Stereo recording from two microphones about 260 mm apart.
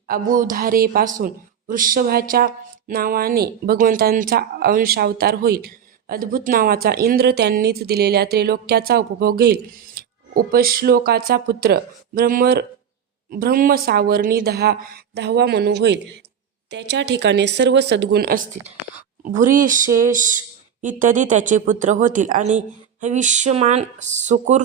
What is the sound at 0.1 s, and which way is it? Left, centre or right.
Speech, right.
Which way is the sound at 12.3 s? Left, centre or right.
Right.